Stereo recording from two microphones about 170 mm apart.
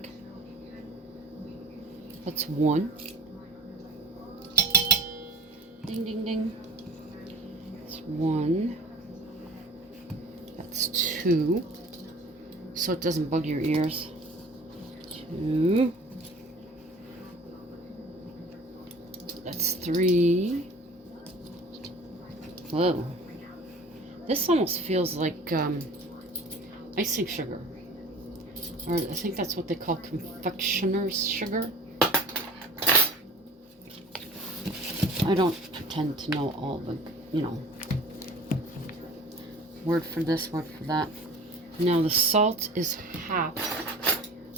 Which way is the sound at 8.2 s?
40° right (ahead or behind).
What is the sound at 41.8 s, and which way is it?
Speech, 35° right (ahead or behind).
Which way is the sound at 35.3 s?
25° right (ahead or behind).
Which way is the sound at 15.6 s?
30° right (ahead or behind).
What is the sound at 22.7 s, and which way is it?
A woman's voice, 35° right (ahead or behind).